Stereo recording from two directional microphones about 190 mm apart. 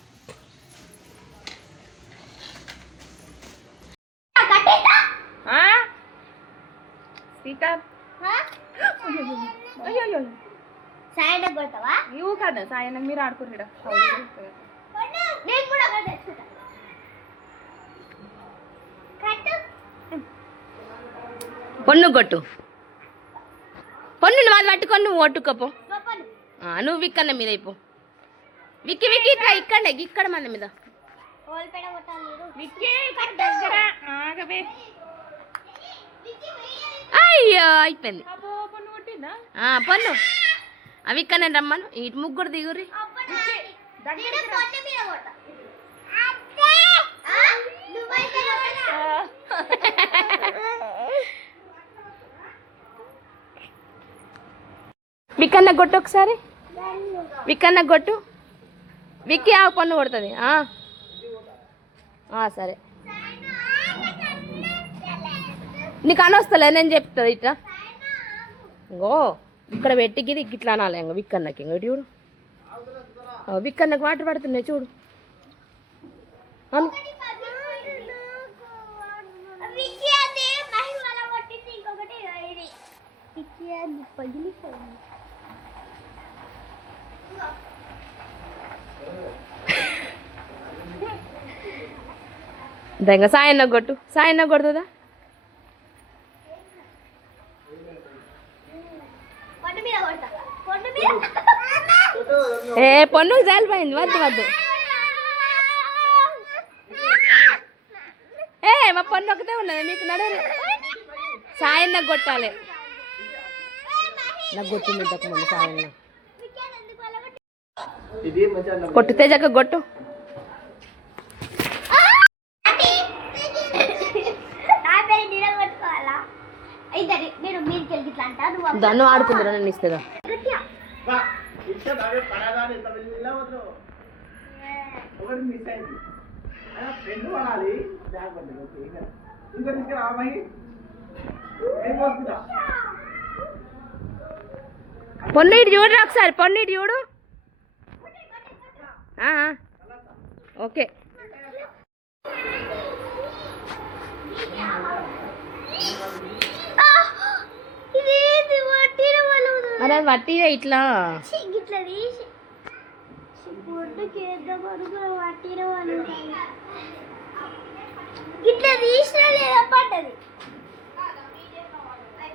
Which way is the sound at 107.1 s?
90° right.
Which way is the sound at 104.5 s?
90° right.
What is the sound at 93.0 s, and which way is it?
A woman's voice, centre (ahead or behind).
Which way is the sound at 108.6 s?
5° left (ahead or behind).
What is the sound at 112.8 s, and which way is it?
Cat, 60° right (ahead or behind).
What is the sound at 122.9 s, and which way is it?
Children playing, 20° right (ahead or behind).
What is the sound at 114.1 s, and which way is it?
Children playing, 25° right (ahead or behind).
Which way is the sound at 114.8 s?
20° right (ahead or behind).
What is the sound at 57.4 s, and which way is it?
Speech, 5° left (ahead or behind).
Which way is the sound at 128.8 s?
25° right (ahead or behind).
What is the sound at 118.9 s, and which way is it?
A woman's voice, 10° left (ahead or behind).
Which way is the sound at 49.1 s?
5° right (ahead or behind).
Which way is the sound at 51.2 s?
10° right (ahead or behind).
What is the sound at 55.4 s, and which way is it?
Speech, 5° left (ahead or behind).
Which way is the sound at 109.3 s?
5° right (ahead or behind).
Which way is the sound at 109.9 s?
45° right (ahead or behind).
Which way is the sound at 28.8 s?
5° right (ahead or behind).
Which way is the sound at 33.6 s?
10° left (ahead or behind).